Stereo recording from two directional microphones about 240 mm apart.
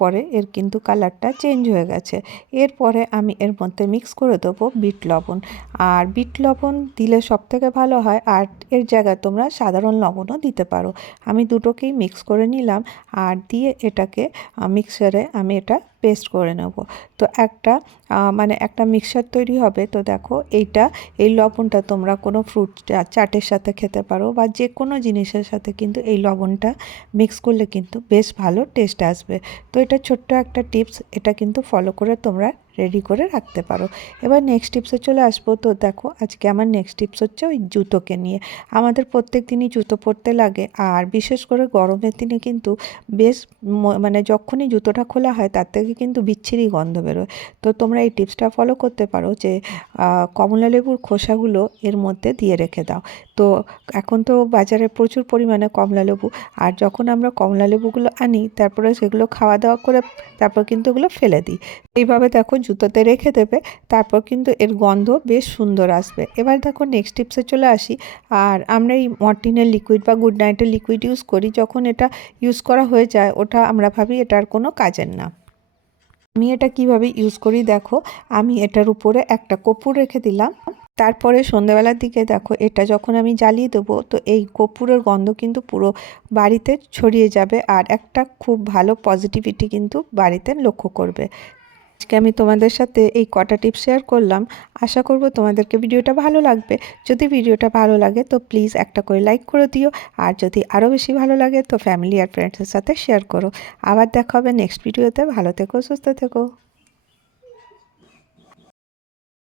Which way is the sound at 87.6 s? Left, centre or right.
Right.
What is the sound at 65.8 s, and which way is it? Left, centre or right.
Speech, right.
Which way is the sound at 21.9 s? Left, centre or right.
Right.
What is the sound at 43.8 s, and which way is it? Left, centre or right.
Speech, right.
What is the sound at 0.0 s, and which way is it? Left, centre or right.
A woman's voice, right.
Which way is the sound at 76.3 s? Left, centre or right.
Right.